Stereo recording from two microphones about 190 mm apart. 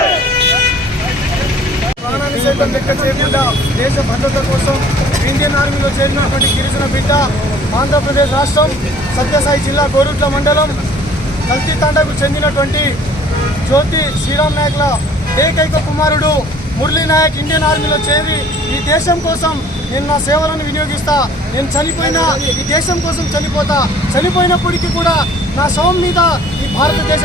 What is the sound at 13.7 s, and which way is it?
Speech, 20° left (ahead or behind).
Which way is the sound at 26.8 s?
20° left (ahead or behind).